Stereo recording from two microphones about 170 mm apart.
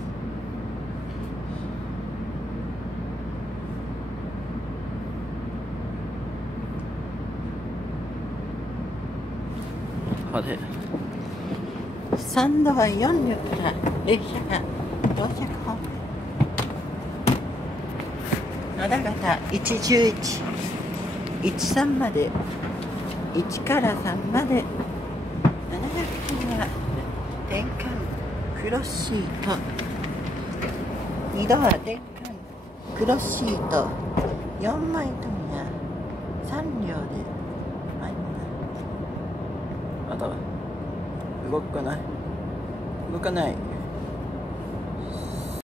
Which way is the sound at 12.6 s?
15° left (ahead or behind).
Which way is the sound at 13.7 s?
30° left (ahead or behind).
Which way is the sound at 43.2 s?
10° right (ahead or behind).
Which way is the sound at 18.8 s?
Centre (ahead or behind).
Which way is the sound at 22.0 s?
15° left (ahead or behind).